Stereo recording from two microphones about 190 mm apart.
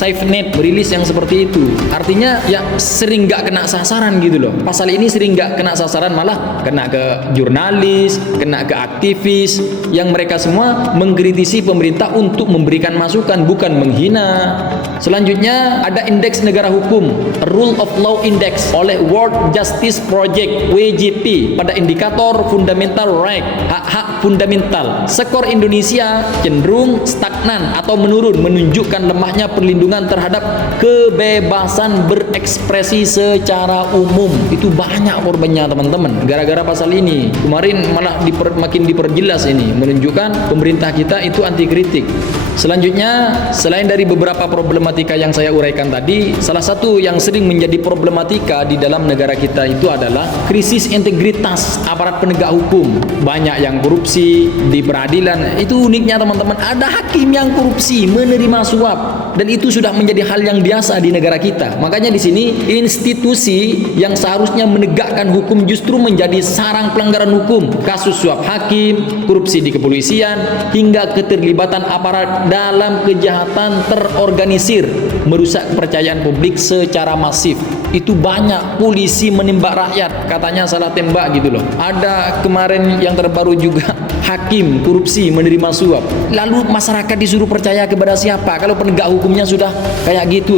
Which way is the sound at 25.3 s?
40° left (ahead or behind).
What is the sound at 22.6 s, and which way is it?
A man's voice, 45° left (ahead or behind).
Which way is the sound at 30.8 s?
40° left (ahead or behind).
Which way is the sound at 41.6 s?
50° left (ahead or behind).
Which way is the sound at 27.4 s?
40° left (ahead or behind).